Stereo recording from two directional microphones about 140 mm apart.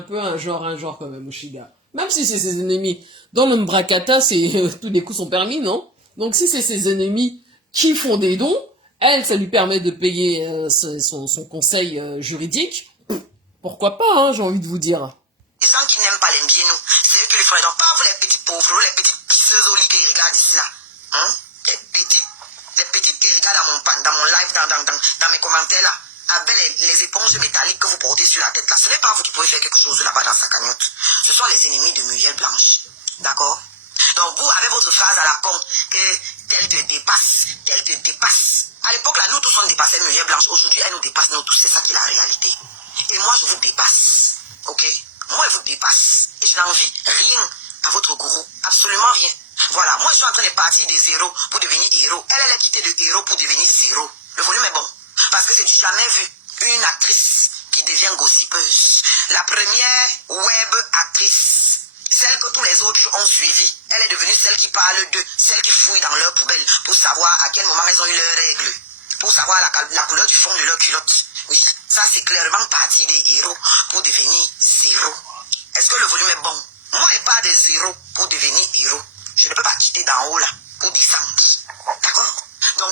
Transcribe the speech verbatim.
un peu un genre, un genre quand même, Oshiga. Même si c'est ses ennemis. Dans le Mbrakata, c'est euh, tous les coups sont permis, non? Donc si c'est ses ennemis qui font des dons, elle, ça lui permet de payer euh, son, son conseil euh, juridique. Pourquoi pas, hein, j'ai envie de vous dire. Les gens qui n'aiment pas les nous, c'est eux que les frères, donc pas vous les petits pauvres, les petites pisseuses au lit qui regardent ici là. Hein? Les petites, les petites qui regardent dans mon, dans mon live, dans, dans, dans, dans mes commentaires là, avec les, les éponges métalliques que vous portez sur la tête là. Ce n'est pas vous qui pouvez faire quelque chose là-bas dans sa cagnotte. Ce sont les ennemis de Muriel Blanche. D'accord? Donc vous avez votre phrase à la con que tel te dépasse, tel te dépasse. À l'époque là, nous tous on dépassait Muriel Blanche. Aujourd'hui, elle nous dépasse nous tous. C'est ça qui est la réalité. Et moi, je vous dépasse. Ok? Moi, je vous dépasse. Et je n'envie rien à votre gourou. Absolument rien. Voilà. Moi, je suis en train de partir de zéro pour devenir héros. Elle, elle a quitté de héros pour devenir zéro. Le volume est bon. Parce que c'est du jamais vu. Une actrice qui devient gossipeuse. La première web actrice. Celle que tous les autres ont suivie. Elle est devenue celle qui parle d'eux. Celle qui fouille dans leur poubelle pour savoir à quel moment elles ont eu leurs règles. Pour savoir la, la couleur du fond de leur culotte. Oui, ça c'est clairement parti des héros pour devenir zéro. Est-ce que le volume est bon? Moi, je pars de zéro pour devenir héros. Je ne peux pas quitter d'en haut là pour descendre. D'accord? Donc,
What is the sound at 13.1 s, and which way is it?
Fart, 35° right (ahead or behind).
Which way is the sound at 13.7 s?
35° right (ahead or behind).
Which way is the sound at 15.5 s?
10° right (ahead or behind).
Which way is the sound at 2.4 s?
35° right (ahead or behind).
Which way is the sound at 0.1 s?
40° right (ahead or behind).